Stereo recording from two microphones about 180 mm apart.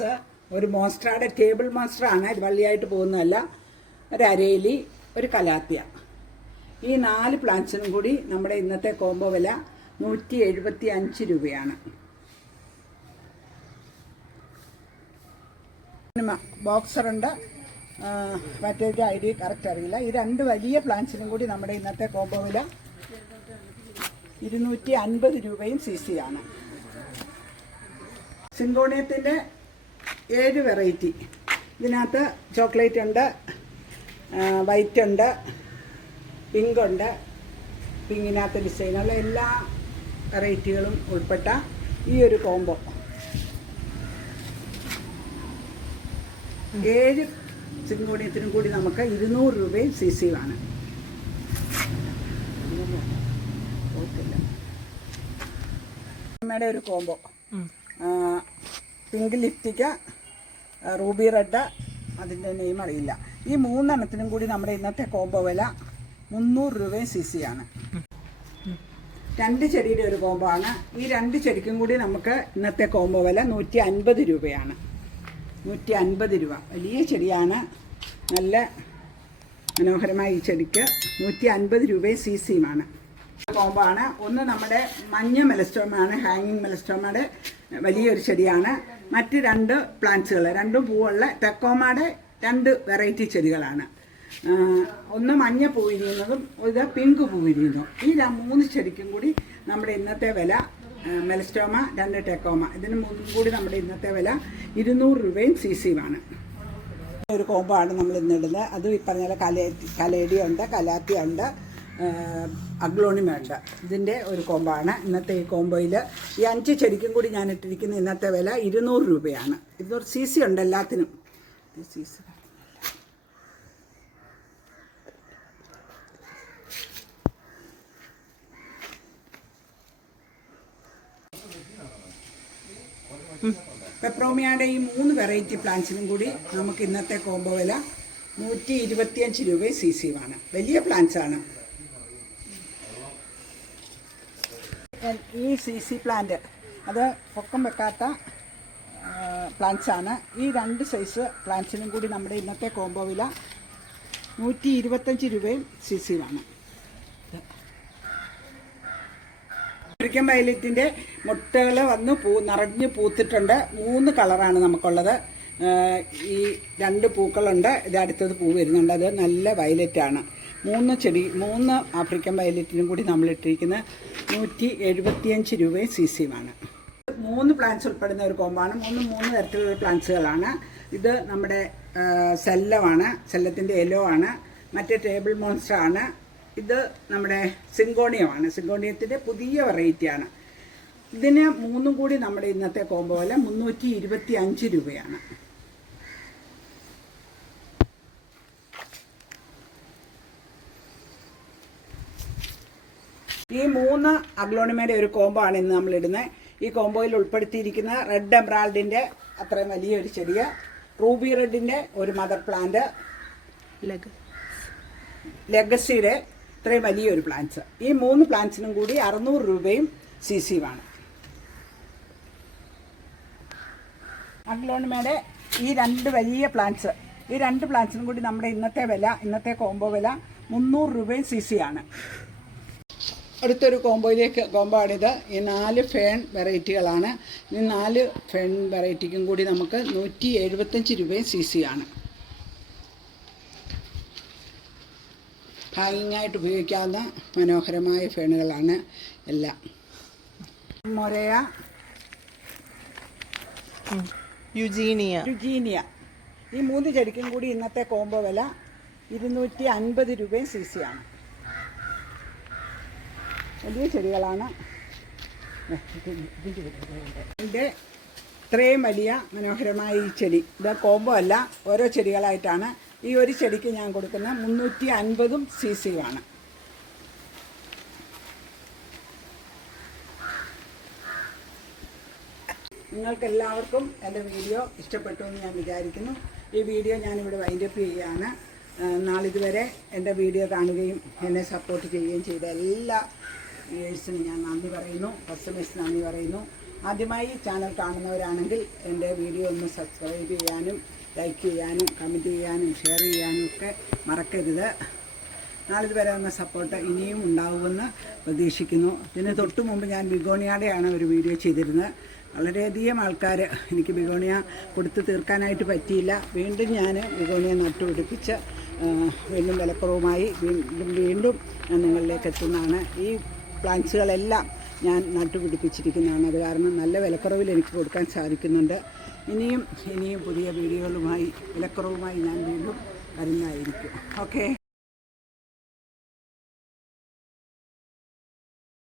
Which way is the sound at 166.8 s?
70° left (ahead or behind).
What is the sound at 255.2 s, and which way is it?
A woman's voice, 35° right (ahead or behind).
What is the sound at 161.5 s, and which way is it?
Speech, 85° left.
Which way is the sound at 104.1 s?
80° left.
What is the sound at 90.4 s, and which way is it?
Speech, 70° left (ahead or behind).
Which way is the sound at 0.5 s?
45° left (ahead or behind).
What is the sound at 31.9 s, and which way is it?
A woman's voice, 85° left.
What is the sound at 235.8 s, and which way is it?
Speech, 55° left (ahead or behind).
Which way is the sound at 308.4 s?
90° left.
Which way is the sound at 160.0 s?
75° left (ahead or behind).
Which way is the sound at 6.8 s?
30° left (ahead or behind).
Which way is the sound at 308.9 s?
75° left (ahead or behind).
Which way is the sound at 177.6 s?
80° left.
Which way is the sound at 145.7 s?
10° left (ahead or behind).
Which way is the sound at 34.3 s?
30° left (ahead or behind).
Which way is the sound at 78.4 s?
50° left (ahead or behind).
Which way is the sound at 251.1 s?
45° left (ahead or behind).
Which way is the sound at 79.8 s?
60° left (ahead or behind).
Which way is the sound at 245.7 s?
40° left (ahead or behind).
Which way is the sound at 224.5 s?
40° left (ahead or behind).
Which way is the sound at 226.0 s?
15° left (ahead or behind).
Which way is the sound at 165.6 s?
90° left.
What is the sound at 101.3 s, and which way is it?
Speech, 70° left (ahead or behind).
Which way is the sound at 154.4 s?
35° left (ahead or behind).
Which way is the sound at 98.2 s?
60° left (ahead or behind).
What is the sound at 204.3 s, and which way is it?
Speech, 30° left (ahead or behind).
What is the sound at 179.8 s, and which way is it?
Speech, 70° left (ahead or behind).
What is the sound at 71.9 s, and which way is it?
Speech, 70° left (ahead or behind).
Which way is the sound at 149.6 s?
25° left (ahead or behind).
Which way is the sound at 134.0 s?
55° left (ahead or behind).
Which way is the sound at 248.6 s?
40° left (ahead or behind).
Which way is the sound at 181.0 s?
70° left (ahead or behind).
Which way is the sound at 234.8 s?
40° left (ahead or behind).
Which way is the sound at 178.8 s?
45° left (ahead or behind).